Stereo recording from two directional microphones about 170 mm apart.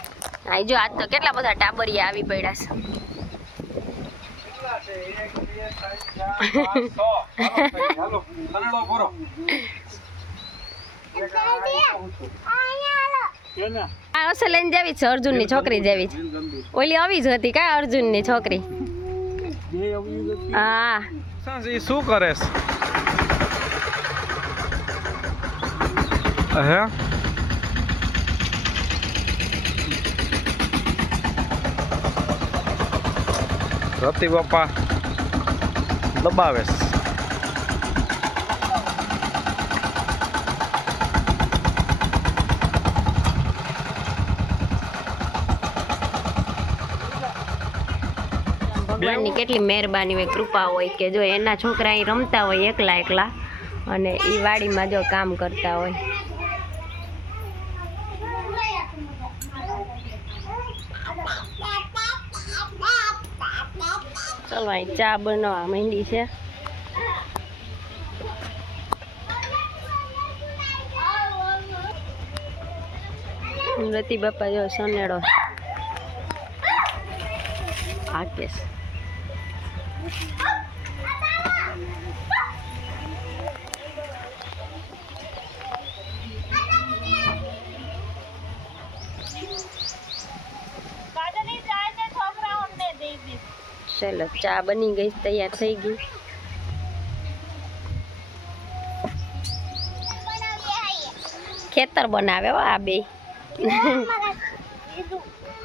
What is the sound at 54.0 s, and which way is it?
A child's voice, 10° right (ahead or behind).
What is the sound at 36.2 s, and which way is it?
Speech, 10° right (ahead or behind).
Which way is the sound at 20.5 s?
15° right (ahead or behind).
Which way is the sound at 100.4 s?
10° right (ahead or behind).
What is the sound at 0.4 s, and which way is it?
Speech, 10° left (ahead or behind).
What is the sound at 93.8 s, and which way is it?
Speech, 10° right (ahead or behind).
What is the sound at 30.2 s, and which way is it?
Vehicle, 75° right (ahead or behind).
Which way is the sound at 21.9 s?
5° right (ahead or behind).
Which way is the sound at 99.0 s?
5° left (ahead or behind).